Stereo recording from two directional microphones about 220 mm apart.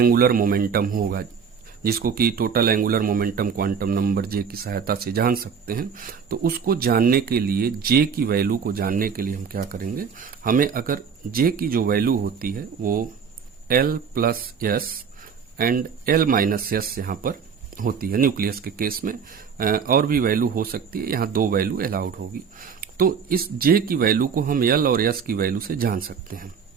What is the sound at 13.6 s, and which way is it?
Speech, 40° right (ahead or behind).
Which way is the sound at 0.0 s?
40° right (ahead or behind).